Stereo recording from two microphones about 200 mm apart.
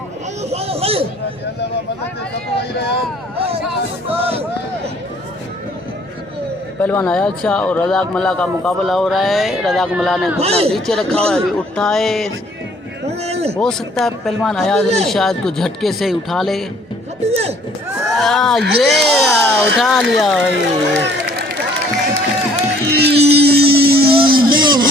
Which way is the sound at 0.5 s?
30° right (ahead or behind).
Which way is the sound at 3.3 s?
30° right (ahead or behind).